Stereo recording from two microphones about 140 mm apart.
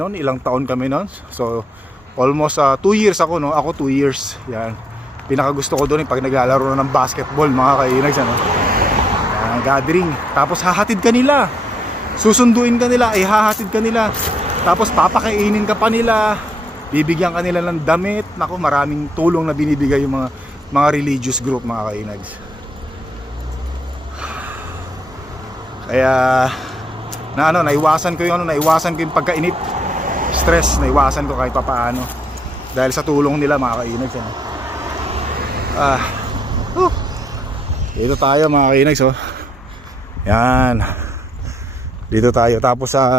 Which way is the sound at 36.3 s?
35° right (ahead or behind).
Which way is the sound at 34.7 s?
20° right (ahead or behind).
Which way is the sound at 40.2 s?
15° right (ahead or behind).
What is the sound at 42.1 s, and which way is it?
Speech, 20° right (ahead or behind).